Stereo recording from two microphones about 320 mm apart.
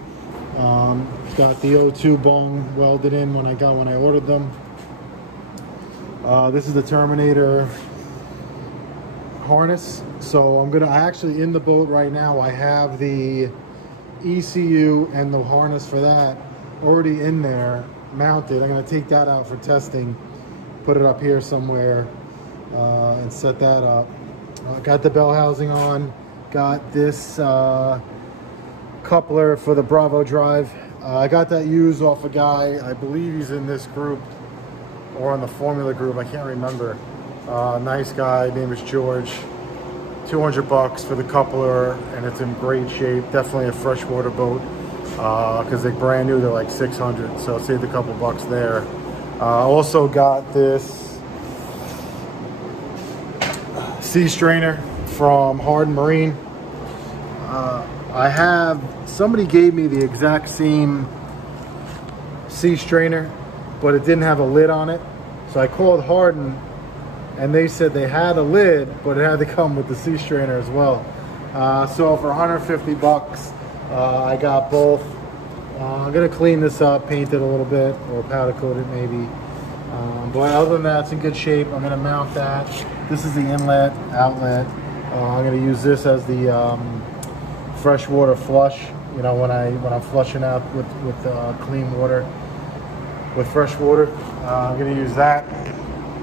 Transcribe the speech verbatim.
Um, got the O two bung welded in when I got when I ordered them. Uh, this is the Terminator harness. So I'm gonna I actually in the boat right now. I have the E C U and the harness for that already in there mounted. I'm gonna take that out for testing, put it up here somewhere, uh, and set that up. Uh, got the bell housing on. Got this uh, coupler for the Bravo drive. Uh, I got that used off a guy. I believe he's in this group or on the Formula group. I can't remember. Uh, nice guy. Name is George. two hundred bucks for the coupler, and it's in great shape. Definitely a freshwater boat because uh, they're brand new. They're like six hundred, so saved a couple bucks there. Uh, also got this sea strainer from Hardin Marine. Uh, I have, somebody gave me the exact same sea strainer, but it didn't have a lid on it. So I called Hardin and they said they had a lid, but it had to come with the sea strainer as well. Uh, so for one hundred fifty bucks, uh, I got both. Uh, I'm gonna clean this up, paint it a little bit, or powder coat it maybe. Um, but other than that, it's in good shape. I'm gonna mount that. This is the inlet, outlet. Uh, I'm gonna use this as the um, freshwater flush. You know, when I when I'm flushing out with with uh, clean water, with fresh water, uh, I'm gonna use that.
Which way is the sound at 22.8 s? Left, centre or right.
Right.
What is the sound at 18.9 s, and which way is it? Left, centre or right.
Speech, right.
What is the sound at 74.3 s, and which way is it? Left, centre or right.
Speech, centre.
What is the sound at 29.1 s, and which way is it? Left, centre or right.
Speech, centre.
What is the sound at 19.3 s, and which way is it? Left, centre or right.
Mantra, right.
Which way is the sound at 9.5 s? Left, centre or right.
Right.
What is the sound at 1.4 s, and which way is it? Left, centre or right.
Speech, right.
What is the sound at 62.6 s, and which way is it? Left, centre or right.
Speech, centre.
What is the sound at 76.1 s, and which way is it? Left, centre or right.
Speech, centre.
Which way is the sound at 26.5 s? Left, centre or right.
Centre.